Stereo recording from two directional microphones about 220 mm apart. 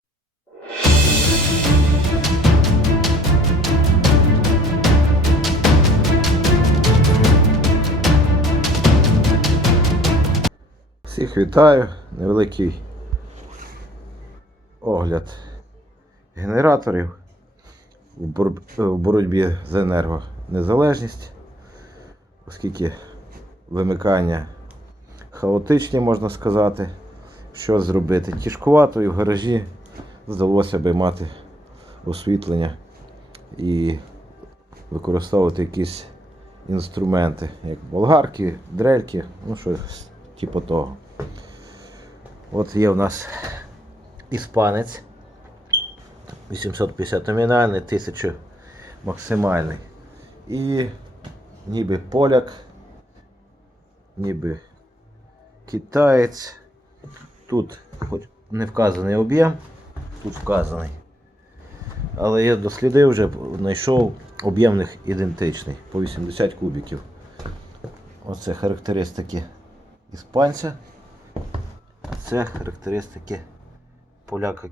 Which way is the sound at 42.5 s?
15° right (ahead or behind).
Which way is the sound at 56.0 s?
15° right (ahead or behind).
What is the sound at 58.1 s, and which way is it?
Speech, 15° right (ahead or behind).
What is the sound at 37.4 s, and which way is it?
Speech, 25° right (ahead or behind).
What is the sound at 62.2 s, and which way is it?
Speech, 15° right (ahead or behind).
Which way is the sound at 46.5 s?
20° right (ahead or behind).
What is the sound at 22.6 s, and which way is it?
Speech, 20° right (ahead or behind).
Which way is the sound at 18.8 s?
15° right (ahead or behind).